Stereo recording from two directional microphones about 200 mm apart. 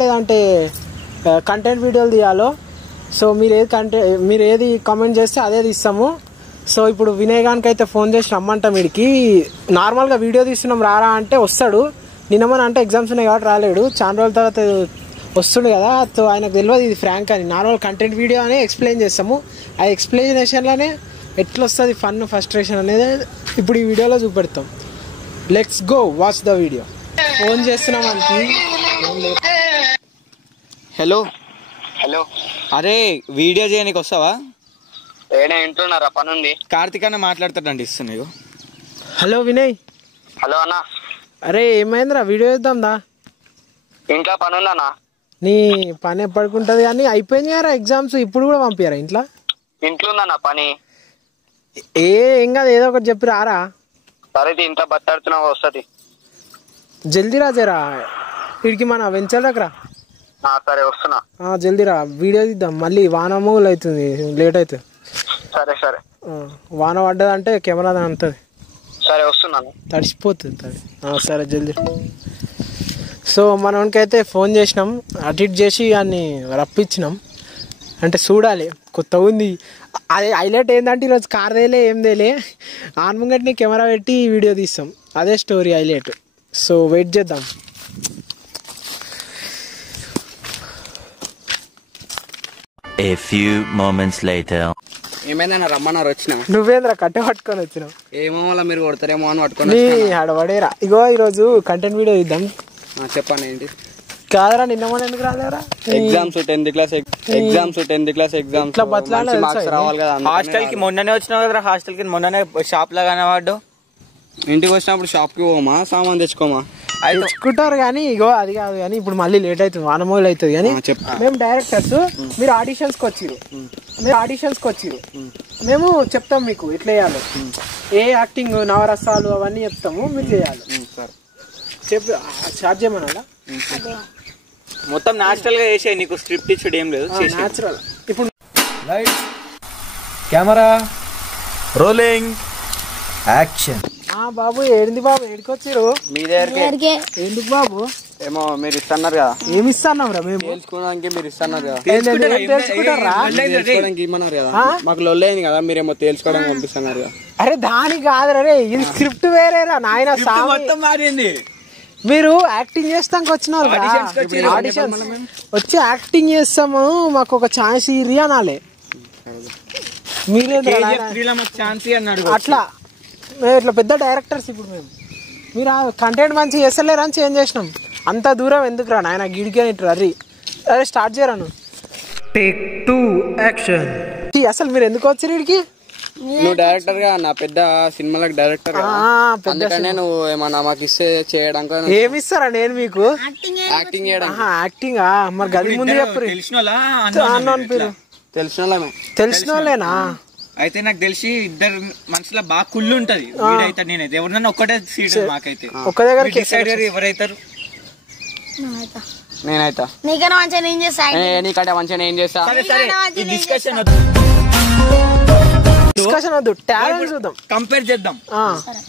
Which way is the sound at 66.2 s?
25° left (ahead or behind).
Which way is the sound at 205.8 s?
10° right (ahead or behind).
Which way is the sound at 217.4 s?
55° right (ahead or behind).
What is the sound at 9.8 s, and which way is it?
Speech, 5° left (ahead or behind).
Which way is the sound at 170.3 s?
25° right (ahead or behind).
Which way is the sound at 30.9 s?
35° left (ahead or behind).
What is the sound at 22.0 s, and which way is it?
Speech, 40° left (ahead or behind).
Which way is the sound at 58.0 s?
55° left (ahead or behind).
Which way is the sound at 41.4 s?
25° left (ahead or behind).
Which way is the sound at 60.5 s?
50° left (ahead or behind).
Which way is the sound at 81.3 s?
45° left (ahead or behind).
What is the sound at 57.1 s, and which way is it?
Speech, 20° left (ahead or behind).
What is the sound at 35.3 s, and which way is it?
Speech, 55° left (ahead or behind).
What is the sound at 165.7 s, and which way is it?
Speech, 15° right (ahead or behind).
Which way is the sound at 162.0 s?
Centre (ahead or behind).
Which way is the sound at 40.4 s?
50° left (ahead or behind).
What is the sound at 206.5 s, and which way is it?
Speech, 50° right (ahead or behind).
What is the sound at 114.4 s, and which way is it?
Speech, 65° right (ahead or behind).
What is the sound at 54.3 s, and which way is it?
Speech, 55° left (ahead or behind).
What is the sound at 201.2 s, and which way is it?
Speech, 60° right (ahead or behind).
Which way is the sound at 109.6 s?
25° right (ahead or behind).